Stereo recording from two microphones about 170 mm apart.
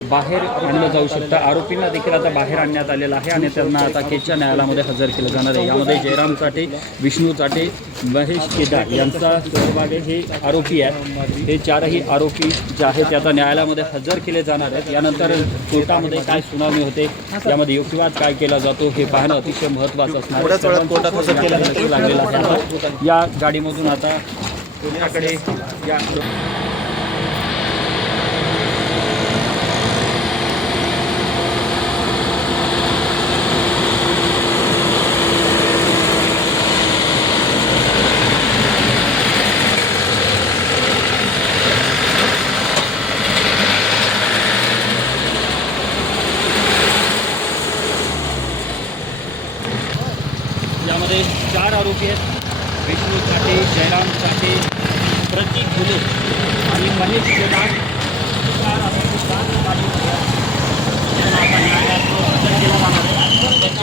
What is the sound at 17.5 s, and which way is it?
Speech, 65° left (ahead or behind).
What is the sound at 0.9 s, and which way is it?
Speech, 60° left (ahead or behind).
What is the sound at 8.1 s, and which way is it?
Speech, 70° left (ahead or behind).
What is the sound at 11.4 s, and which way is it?
Speech, 50° left (ahead or behind).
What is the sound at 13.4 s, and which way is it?
Speech, 85° left.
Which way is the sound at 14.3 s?
75° left (ahead or behind).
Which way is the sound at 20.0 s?
90° left.